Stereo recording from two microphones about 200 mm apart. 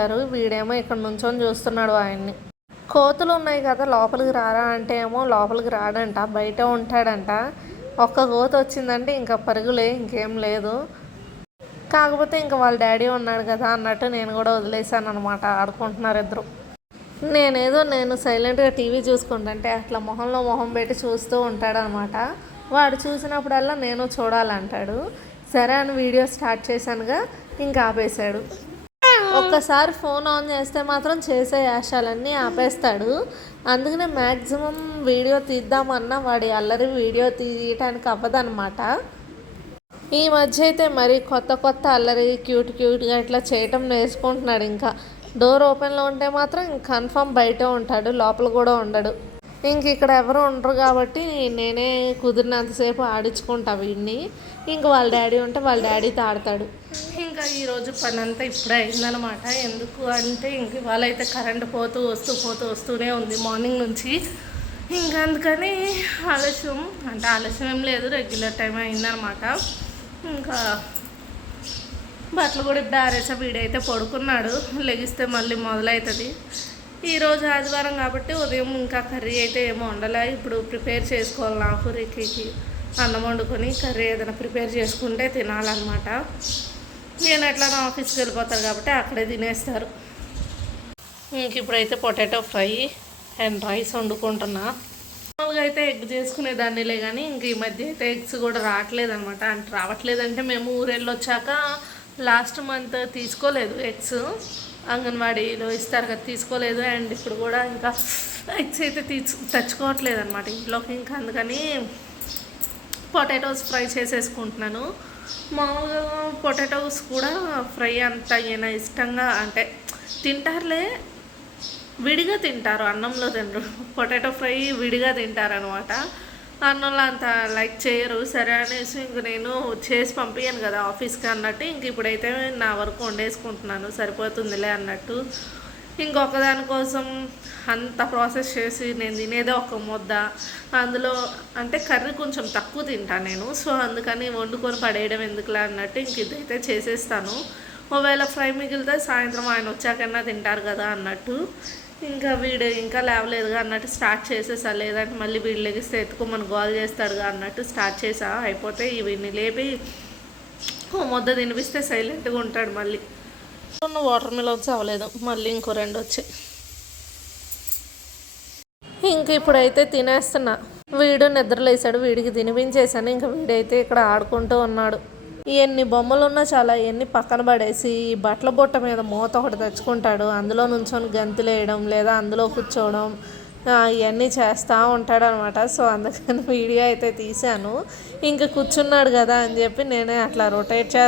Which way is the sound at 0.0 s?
15° left (ahead or behind).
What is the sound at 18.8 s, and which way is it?
A woman's voice, 30° left (ahead or behind).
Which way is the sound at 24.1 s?
10° left (ahead or behind).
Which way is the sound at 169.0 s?
30° left (ahead or behind).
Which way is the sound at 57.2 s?
Centre (ahead or behind).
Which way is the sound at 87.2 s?
Centre (ahead or behind).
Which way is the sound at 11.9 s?
15° left (ahead or behind).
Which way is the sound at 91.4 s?
Centre (ahead or behind).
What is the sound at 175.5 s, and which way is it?
A woman's voice, 30° left (ahead or behind).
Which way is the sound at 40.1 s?
25° left (ahead or behind).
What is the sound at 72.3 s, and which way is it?
A man's voice, 5° left (ahead or behind).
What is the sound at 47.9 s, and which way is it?
A woman's voice, 20° left (ahead or behind).